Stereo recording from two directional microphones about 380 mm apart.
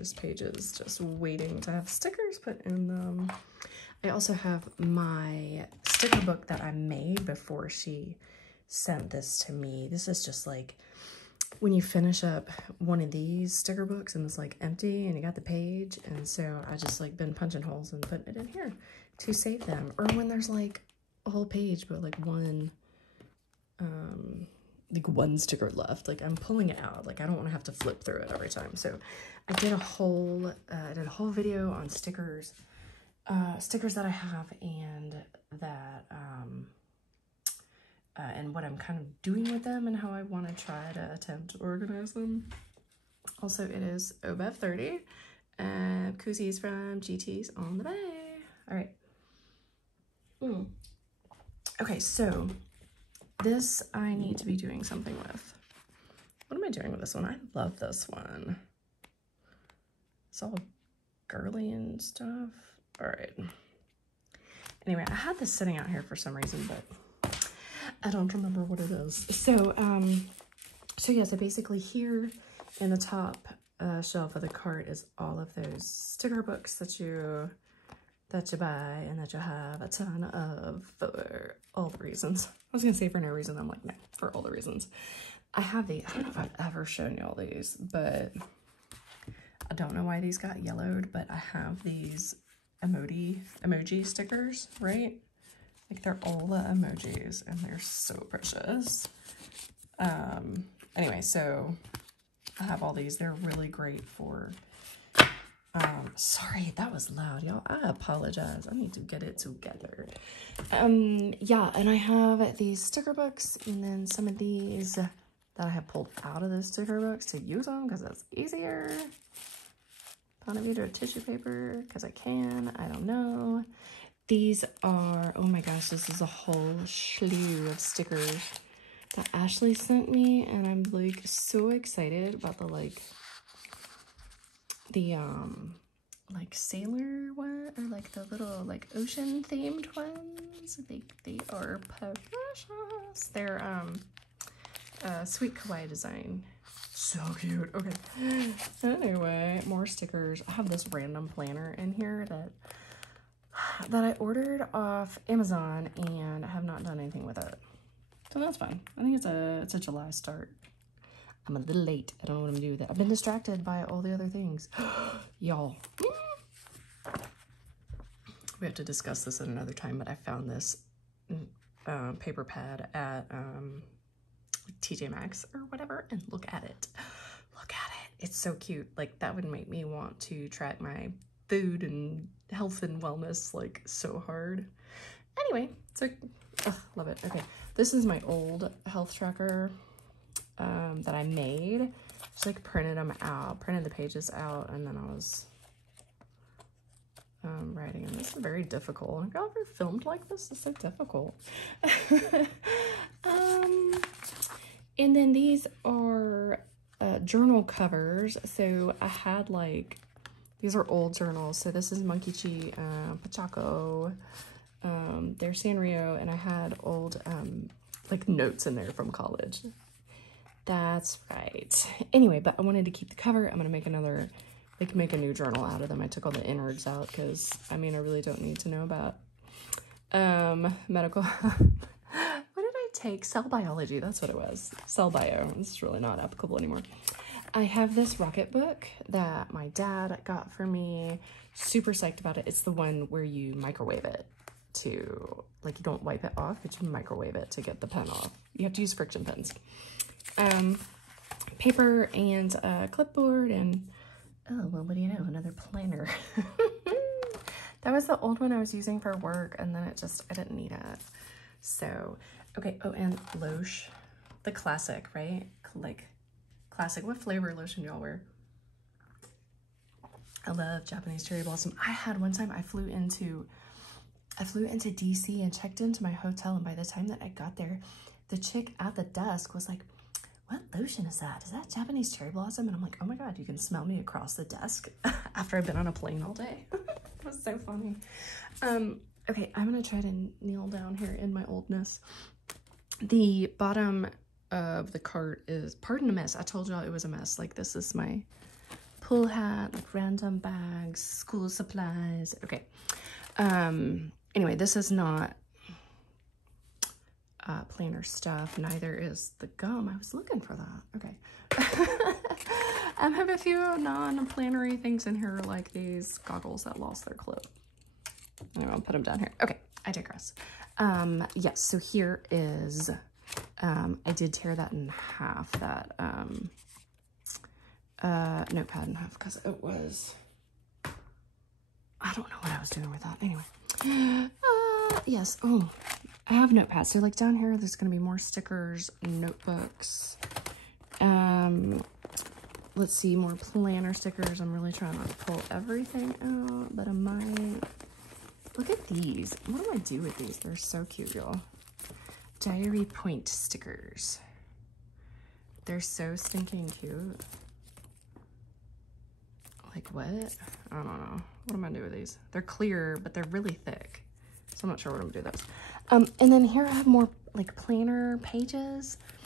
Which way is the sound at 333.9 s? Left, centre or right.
Centre.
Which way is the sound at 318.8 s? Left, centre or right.
Centre.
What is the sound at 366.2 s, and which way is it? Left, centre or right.
Speech, centre.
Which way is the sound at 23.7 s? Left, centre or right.
Centre.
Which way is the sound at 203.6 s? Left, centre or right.
Centre.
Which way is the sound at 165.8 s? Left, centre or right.
Centre.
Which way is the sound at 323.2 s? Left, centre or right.
Centre.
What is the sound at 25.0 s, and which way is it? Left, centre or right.
Speech, right.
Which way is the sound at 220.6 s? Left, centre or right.
Centre.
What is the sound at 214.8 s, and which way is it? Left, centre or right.
Speech, centre.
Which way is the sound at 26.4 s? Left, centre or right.
Centre.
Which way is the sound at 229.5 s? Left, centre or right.
Centre.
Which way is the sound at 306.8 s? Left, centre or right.
Centre.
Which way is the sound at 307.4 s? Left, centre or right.
Centre.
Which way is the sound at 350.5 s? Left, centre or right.
Centre.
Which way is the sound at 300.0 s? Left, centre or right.
Centre.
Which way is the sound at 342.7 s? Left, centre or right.
Centre.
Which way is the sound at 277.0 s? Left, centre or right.
Centre.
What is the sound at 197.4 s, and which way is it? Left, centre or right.
Speech, centre.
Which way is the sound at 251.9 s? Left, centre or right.
Centre.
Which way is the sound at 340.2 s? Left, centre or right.
Centre.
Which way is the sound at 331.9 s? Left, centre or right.
Centre.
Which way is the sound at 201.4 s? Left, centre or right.
Centre.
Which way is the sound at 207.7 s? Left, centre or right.
Centre.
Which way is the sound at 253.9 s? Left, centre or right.
Centre.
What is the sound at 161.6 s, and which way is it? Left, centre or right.
Speech, centre.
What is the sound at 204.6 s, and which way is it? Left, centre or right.
Speech, centre.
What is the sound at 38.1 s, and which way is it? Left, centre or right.
Speech, centre.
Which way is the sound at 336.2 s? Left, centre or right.
Centre.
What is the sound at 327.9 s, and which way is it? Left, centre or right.
Speech, centre.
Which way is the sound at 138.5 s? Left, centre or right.
Centre.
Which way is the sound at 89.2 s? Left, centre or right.
Centre.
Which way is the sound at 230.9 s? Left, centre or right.
Centre.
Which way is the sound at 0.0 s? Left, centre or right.
Centre.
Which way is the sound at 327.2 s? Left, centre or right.
Centre.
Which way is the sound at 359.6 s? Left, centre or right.
Centre.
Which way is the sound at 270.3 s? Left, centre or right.
Centre.